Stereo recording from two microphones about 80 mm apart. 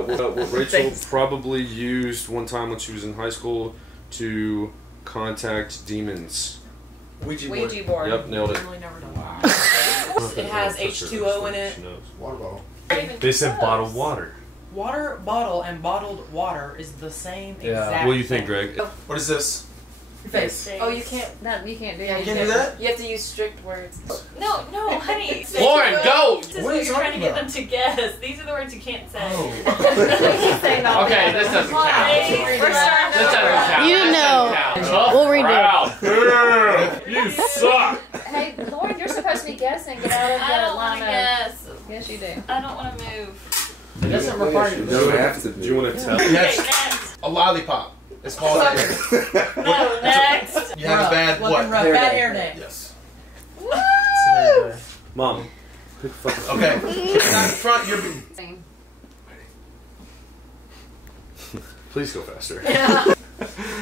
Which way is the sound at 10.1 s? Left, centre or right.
Centre.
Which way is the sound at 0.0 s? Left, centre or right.
Centre.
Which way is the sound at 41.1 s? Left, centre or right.
Centre.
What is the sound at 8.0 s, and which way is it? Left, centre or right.
Speech, centre.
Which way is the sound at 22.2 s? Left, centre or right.
Centre.